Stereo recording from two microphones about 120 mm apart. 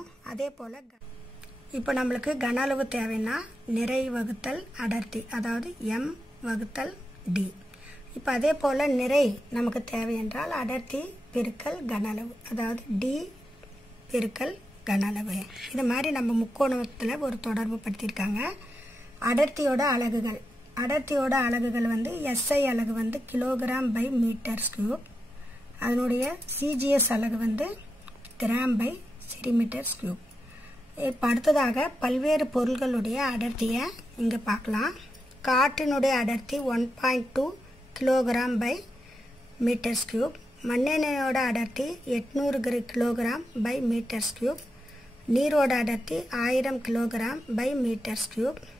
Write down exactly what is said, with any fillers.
அதே போல் இப்போ நம்மளுக்கு கன அளவு தேவைன்னா நிறை வகுத்தல் அடர்த்தி, அதாவது எம் வகுத்தல் டி. இப்போ அதே போல் நிறை நமக்கு தேவை என்றால் அடர்த்தி பெருக்கல் கன அளவு, அதாவது டி பெருக்கல் கன அளவு. இது மாதிரி நம்ம முக்கோணத்தில் ஒரு தொடர்பு படுத்தியிருக்காங்க. அடர்த்தியோட அலகுகள் அடர்த்தியோட அலகுகள் வந்து எஸ்ஐ அலகு வந்து கிலோகிராம் பை மீட்டர் ஸ்கியூப், அதனுடைய சிஜிஎஸ் அலகு வந்து கிராம் பை சென்டிமீட்டர் ஸ்கியூப். இப்போ அடுத்ததாக பல்வேறு பொருள்களுடைய அடர்த்தியை இங்கே பார்க்கலாம். காற்றினுடைய அடர்த்தி one point two kilogram by metre ஸ்கியூப், மண்ணெண்ணெயோட அடர்த்தி எட்நூறு கிலோகிராம் பை மீட்டர் ஸ்கியூப், நீரோட அடர்த்தி ஆயிரம் கிலோகிராம் பை மீட்டர் ஸ்கியூப்,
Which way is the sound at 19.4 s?
25° right (ahead or behind).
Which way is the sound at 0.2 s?
5° left (ahead or behind).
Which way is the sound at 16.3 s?
Centre (ahead or behind).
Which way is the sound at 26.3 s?
15° right (ahead or behind).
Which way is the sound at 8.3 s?
Centre (ahead or behind).